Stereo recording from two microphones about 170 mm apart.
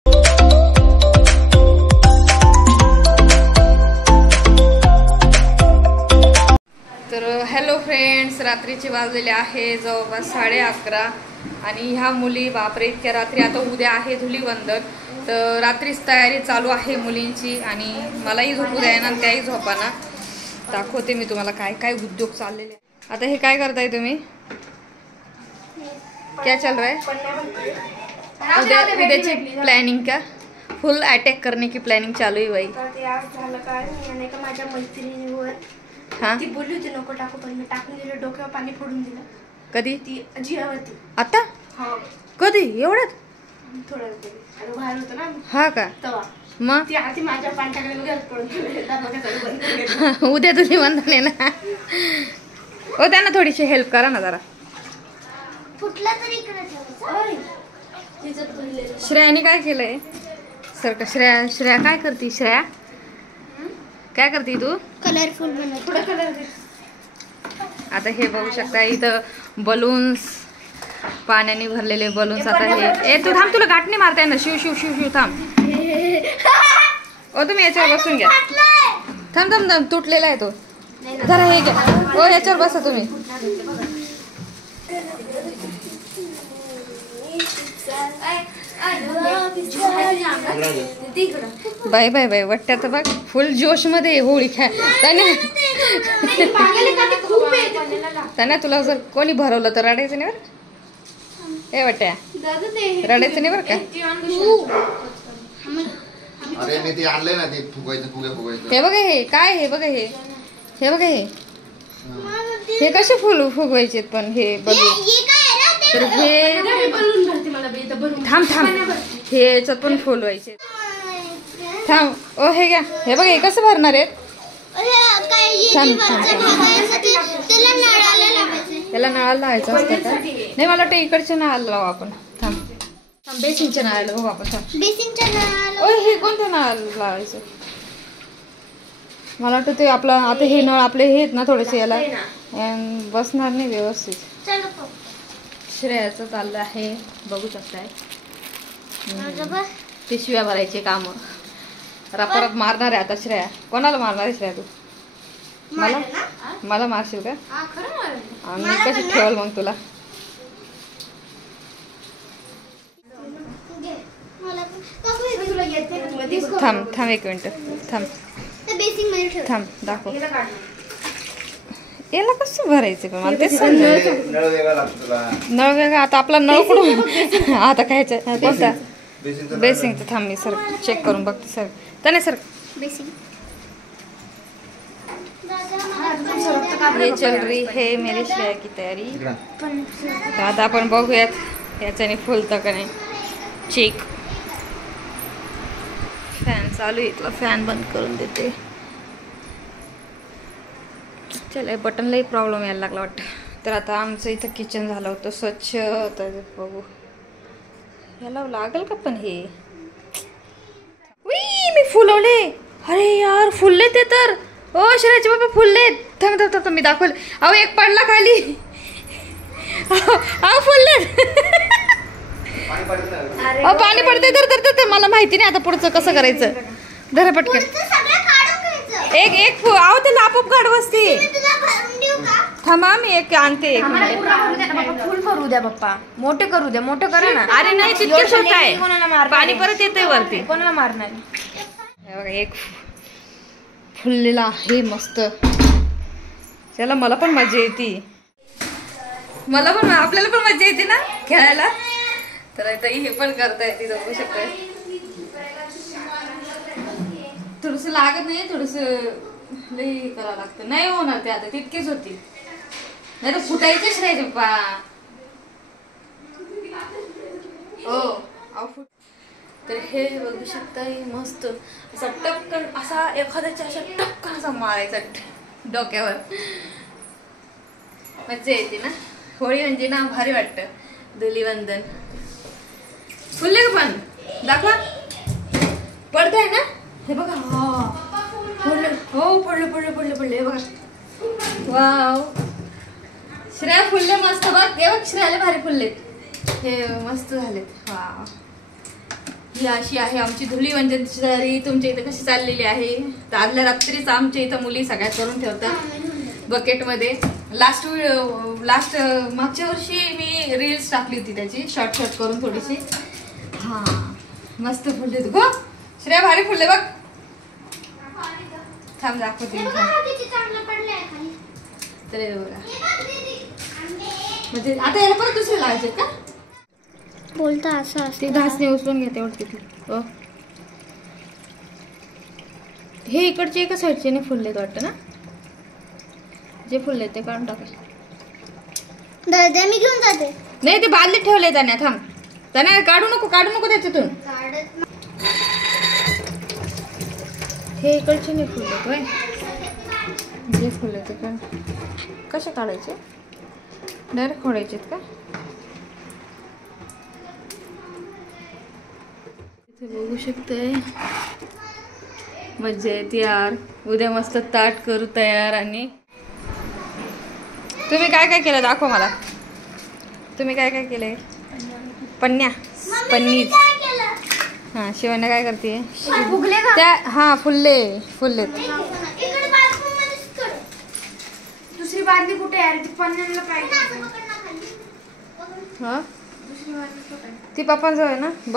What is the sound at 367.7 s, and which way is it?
A child's voice, 5° left (ahead or behind).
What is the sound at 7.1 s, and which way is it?
A woman's voice, centre (ahead or behind).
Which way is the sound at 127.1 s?
45° left (ahead or behind).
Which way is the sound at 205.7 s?
5° left (ahead or behind).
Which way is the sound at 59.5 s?
10° right (ahead or behind).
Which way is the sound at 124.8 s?
40° left (ahead or behind).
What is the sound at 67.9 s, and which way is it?
Speech, 10° left (ahead or behind).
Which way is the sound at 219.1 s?
10° right (ahead or behind).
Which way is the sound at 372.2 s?
15° left (ahead or behind).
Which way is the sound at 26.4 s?
5° left (ahead or behind).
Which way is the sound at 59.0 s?
35° right (ahead or behind).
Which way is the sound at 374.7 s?
10° left (ahead or behind).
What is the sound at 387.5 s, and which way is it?
A woman's voice, 15° left (ahead or behind).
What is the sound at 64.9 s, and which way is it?
A woman's voice, 55° left (ahead or behind).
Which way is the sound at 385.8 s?
5° left (ahead or behind).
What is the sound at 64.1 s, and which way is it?
Speech, 10° left (ahead or behind).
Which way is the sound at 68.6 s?
15° left (ahead or behind).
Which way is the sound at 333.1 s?
Centre (ahead or behind).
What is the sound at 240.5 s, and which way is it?
Speech, 35° left (ahead or behind).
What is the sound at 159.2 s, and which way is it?
A woman's voice, 10° left (ahead or behind).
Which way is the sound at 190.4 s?
Centre (ahead or behind).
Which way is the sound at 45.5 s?
15° left (ahead or behind).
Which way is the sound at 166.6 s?
Centre (ahead or behind).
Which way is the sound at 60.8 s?
15° left (ahead or behind).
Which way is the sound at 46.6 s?
25° left (ahead or behind).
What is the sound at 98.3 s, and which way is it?
A woman's voice, 15° left (ahead or behind).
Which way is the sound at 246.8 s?
10° left (ahead or behind).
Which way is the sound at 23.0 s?
Centre (ahead or behind).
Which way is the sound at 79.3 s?
25° right (ahead or behind).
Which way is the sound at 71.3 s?
10° left (ahead or behind).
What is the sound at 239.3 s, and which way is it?
Speech, 10° left (ahead or behind).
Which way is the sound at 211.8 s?
5° right (ahead or behind).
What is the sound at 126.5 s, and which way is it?
A child's voice, 20° left (ahead or behind).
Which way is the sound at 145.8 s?
5° left (ahead or behind).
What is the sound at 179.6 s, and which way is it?
Speech, centre (ahead or behind).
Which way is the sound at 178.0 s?
15° right (ahead or behind).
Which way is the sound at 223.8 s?
Centre (ahead or behind).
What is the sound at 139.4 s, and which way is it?
A woman's voice, 15° left (ahead or behind).